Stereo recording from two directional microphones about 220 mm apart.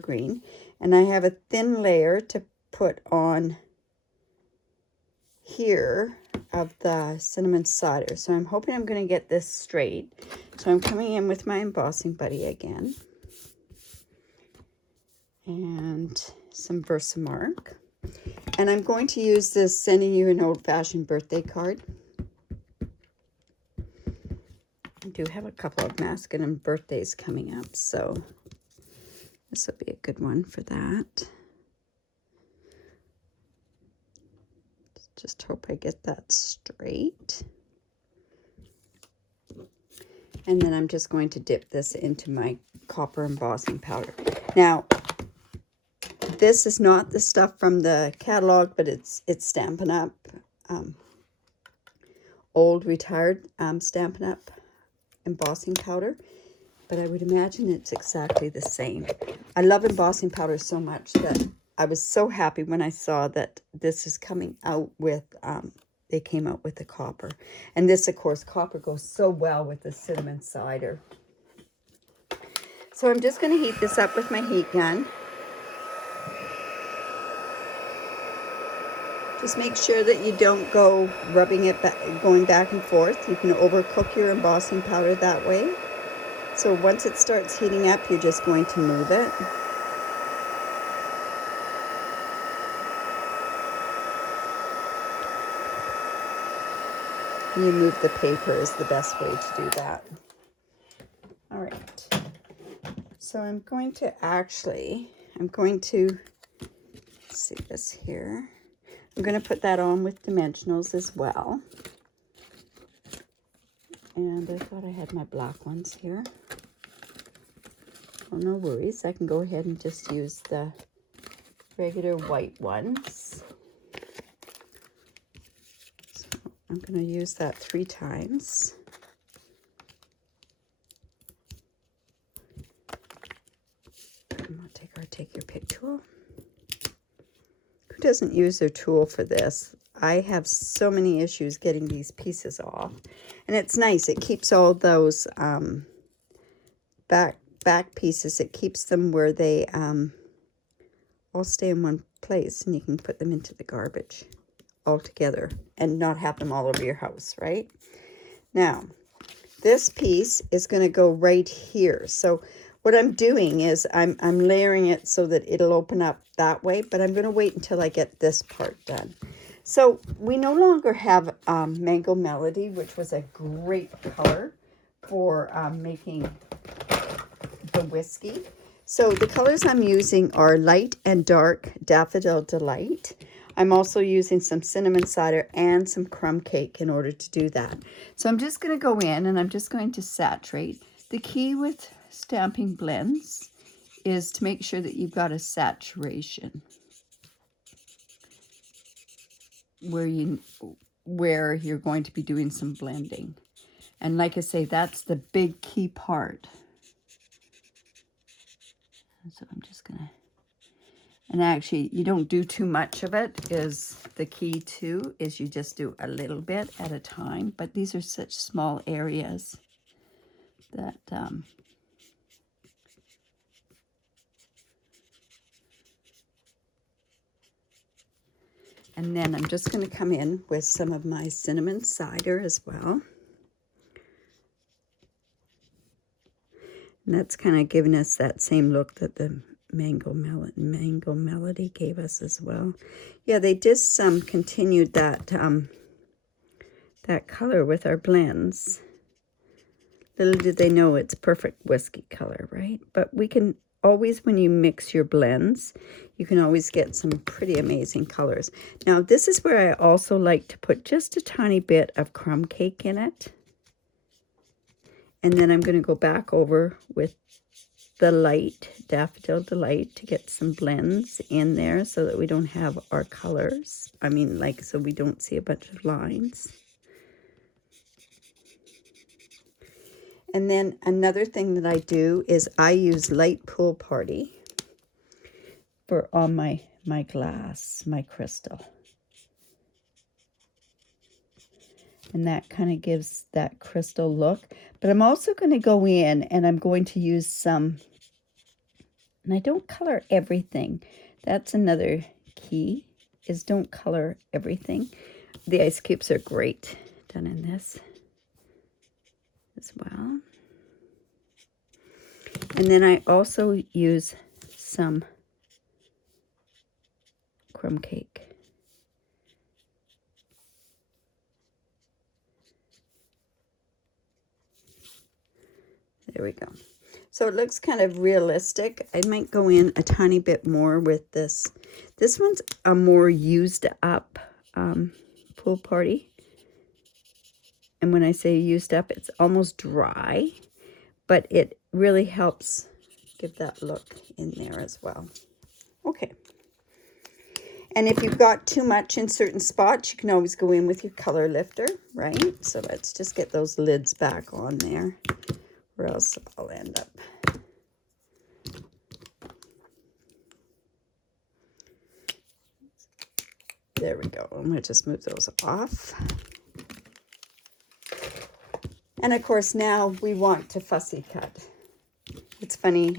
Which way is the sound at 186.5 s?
25° left (ahead or behind).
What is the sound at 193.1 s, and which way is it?
Writing, centre (ahead or behind).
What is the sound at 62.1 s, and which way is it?
Speech, 15° left (ahead or behind).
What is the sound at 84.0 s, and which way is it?
Hair dryer, 35° left (ahead or behind).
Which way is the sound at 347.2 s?
15° left (ahead or behind).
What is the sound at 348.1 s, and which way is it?
Speech, 25° left (ahead or behind).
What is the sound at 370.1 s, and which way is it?
Speech, 35° left (ahead or behind).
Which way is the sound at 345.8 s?
15° left (ahead or behind).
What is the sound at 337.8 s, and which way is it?
Speech, 45° left (ahead or behind).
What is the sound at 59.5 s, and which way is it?
Speech, 20° left (ahead or behind).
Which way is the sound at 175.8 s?
35° left (ahead or behind).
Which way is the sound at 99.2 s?
25° left (ahead or behind).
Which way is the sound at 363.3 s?
5° left (ahead or behind).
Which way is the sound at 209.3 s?
20° left (ahead or behind).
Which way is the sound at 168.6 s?
5° left (ahead or behind).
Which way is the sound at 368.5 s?
5° left (ahead or behind).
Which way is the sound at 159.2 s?
20° left (ahead or behind).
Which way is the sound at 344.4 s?
30° left (ahead or behind).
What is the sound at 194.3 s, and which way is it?
Speech, 20° left (ahead or behind).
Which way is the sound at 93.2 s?
5° left (ahead or behind).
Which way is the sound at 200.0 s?
20° left (ahead or behind).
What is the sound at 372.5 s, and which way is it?
Speech, 15° left (ahead or behind).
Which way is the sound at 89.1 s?
30° left (ahead or behind).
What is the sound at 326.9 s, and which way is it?
Speech, 25° left (ahead or behind).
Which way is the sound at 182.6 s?
15° left (ahead or behind).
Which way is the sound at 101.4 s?
45° left (ahead or behind).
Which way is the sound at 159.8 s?
30° left (ahead or behind).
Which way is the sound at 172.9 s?
45° left (ahead or behind).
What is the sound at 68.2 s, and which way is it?
Speech, 35° left (ahead or behind).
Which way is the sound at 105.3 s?
35° left (ahead or behind).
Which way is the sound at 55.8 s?
30° left (ahead or behind).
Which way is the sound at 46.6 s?
45° left (ahead or behind).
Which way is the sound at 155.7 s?
25° left (ahead or behind).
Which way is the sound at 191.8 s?
15° left (ahead or behind).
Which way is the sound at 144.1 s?
35° left (ahead or behind).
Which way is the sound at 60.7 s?
35° left (ahead or behind).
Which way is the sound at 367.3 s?
35° left (ahead or behind).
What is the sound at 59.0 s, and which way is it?
Speech, centre (ahead or behind).